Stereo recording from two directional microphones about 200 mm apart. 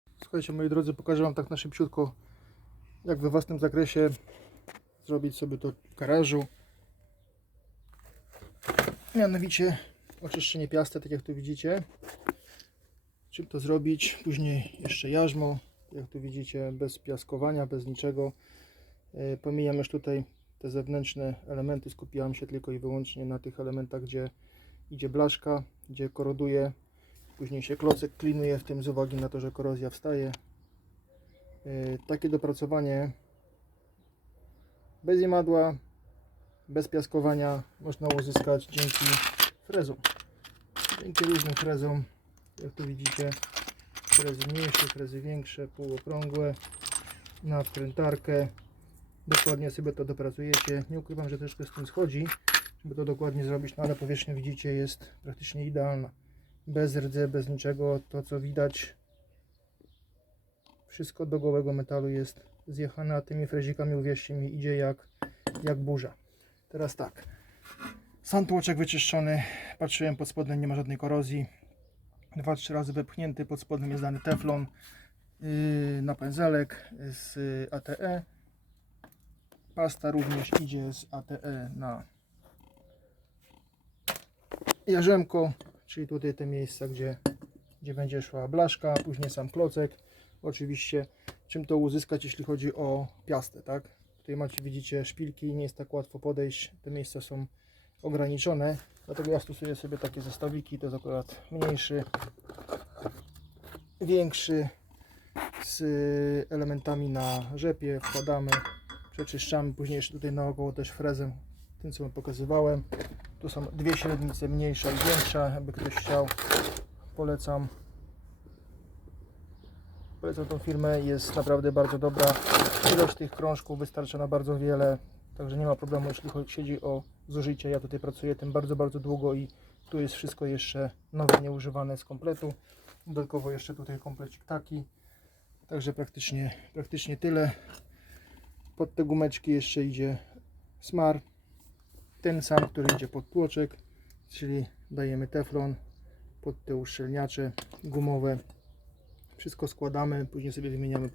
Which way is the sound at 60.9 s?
15° left (ahead or behind).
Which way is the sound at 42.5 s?
20° left (ahead or behind).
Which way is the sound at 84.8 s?
15° left (ahead or behind).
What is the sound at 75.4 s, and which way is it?
Speech, 15° left (ahead or behind).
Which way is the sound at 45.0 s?
10° left (ahead or behind).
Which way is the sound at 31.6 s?
20° left (ahead or behind).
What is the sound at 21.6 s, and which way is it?
Speech, 15° left (ahead or behind).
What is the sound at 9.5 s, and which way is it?
Speech, 20° left (ahead or behind).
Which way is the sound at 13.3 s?
35° left (ahead or behind).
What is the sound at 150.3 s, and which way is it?
Speech, 25° left (ahead or behind).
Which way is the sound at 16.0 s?
15° left (ahead or behind).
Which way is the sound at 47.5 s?
5° left (ahead or behind).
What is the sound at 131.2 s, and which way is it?
Speech, centre (ahead or behind).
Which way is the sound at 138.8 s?
10° left (ahead or behind).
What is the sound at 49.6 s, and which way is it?
Speech, 10° left (ahead or behind).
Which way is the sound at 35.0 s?
20° left (ahead or behind).